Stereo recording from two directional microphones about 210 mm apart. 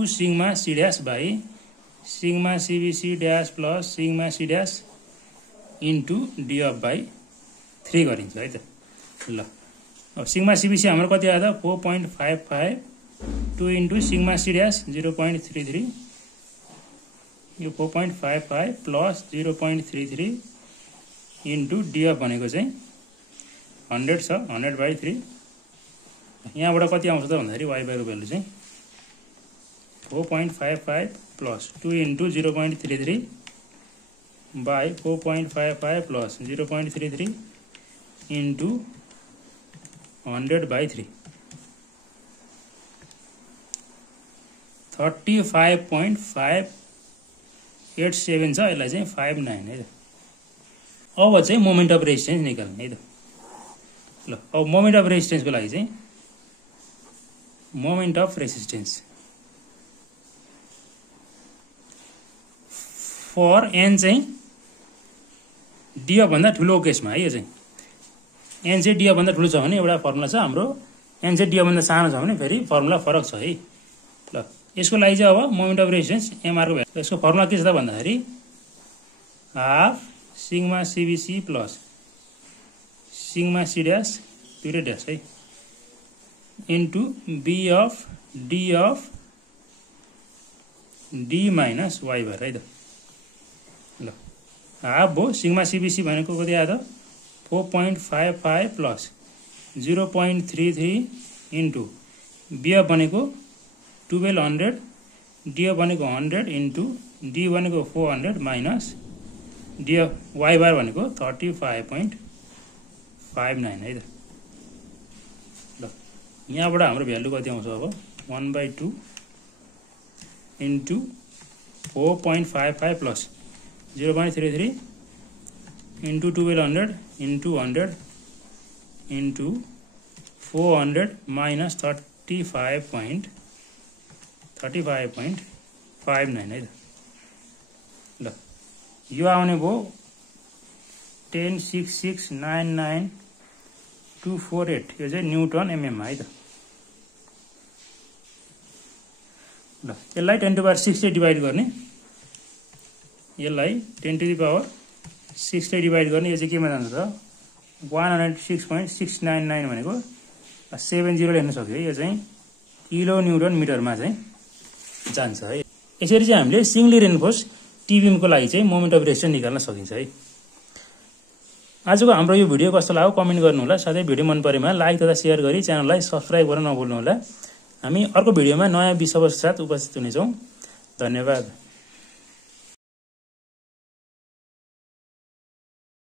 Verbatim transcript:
sigma c dash by sigma cbc dash plus sigma c dash into d of by three गरिन्छ है त ल अब sigma cbc हाम्रो कति आयो त four point five five two into sigma c dash zero point three three यो four point five five plus zero point three three into d of भनेको चाहिँ one hundred छ one hundred by three यहाँबाट कति आउँछ त भन्दाखेरि y by को भ्यालु चाहिँ four point five five plus two into zero point three three by four point five five plus zero point three three into one hundred by three thirty-five point five eight seven छ यसलाई चाहिँ fifty-nine है त अब चाहिँ moment of resistance निकाल्ने है त ल अब मोमेन्ट अफ रेजिस्टेन्स को लागि चाहिँ moment of resistance for n चाहिँ d of भन्दा ठुलो केसमा है यो चाहिँ n चाहिँ d of भन्दा ठुलो छ भने एउटा फर्मुला छ हाम्रो n चाहिँ d of भन्दा सानो छ भने फेरि फर्मुला फरक छ है ल यसको लागि चाहिँ अब मोमेन्ट अफ रेजिस्टेन्स mr को भ्यालु यसको फर्मुला के छ त भन्दाखेरि half sigma cbc plus sigma c dash दुईटै ड्याश है into b of d of d minus y bar है त ल हाफ भो सिग्मा cbc भनेको कति आयो त four point five five plus zero point three three into b of भनेको twelve hundred d of भनेको one hundred into d भनेको four hundred minus d of y bar भनेको thirty-five point five nine है त ल यहाँबाट हाम्रो value कति आउँछ अब one by two into four point five five plus zero point three three into twelve hundred into one hundred into four hundred minus thirty-five point five nine है त ल यो आउने भो ten six six nine nine two four eight यो चाहिँ Newton MM है त ल यसलाई ten to the power six ले डिवाइड गर्ने यसलाई ten to the power six ले डिवाइड गर्ने यो चाहिँ केमा जान्छ त one oh six point six nine nine भनेको seventy लेख्न सक्यो यो चाहिँ किलो न्यूटन मिटरमा चाहिँ जान्छ है यसरी चाहिँ हामीले सिंगली रेनफोर्स टी बीम को लागि चाहिँ मोमेन्ट अफ रेजिस्टेन्स निकाल्न सकिन्छ है आजको हाम्रो यो भिडियो कस्तो लाग्यो कमेन्ट गर्नु होला साथै भिडियो मन परेमा लाइक तथा शेयर गरी च्यानललाई सब्स्क्राइब गर्न नभुल्नु होला हामी अर्को भिडियोमा नयाँ विषयवस्तु साथ उपस्थित हुनेछौं धन्यवाद।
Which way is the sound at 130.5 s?
45° right (ahead or behind).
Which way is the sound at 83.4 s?
35° right (ahead or behind).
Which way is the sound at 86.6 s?
40° right (ahead or behind).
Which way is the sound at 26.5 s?
40° right (ahead or behind).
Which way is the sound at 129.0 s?
50° right (ahead or behind).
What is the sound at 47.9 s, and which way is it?
Speech, 40° right (ahead or behind).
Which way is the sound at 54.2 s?
40° right (ahead or behind).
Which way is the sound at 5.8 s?
45° right (ahead or behind).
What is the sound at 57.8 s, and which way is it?
A man's voice, 45° right (ahead or behind).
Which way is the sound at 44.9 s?
40° right (ahead or behind).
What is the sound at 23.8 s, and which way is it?
Speech, 40° right (ahead or behind).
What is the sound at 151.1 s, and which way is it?
Speech, 30° right (ahead or behind).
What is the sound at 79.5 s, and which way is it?
A man's voice, 35° right (ahead or behind).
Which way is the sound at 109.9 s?
40° right (ahead or behind).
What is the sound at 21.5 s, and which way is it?
Speech, 40° right (ahead or behind).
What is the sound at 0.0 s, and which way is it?
Speech, 40° right (ahead or behind).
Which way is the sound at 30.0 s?
35° right (ahead or behind).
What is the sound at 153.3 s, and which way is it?
Speech, 40° right (ahead or behind).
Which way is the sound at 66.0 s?
45° right (ahead or behind).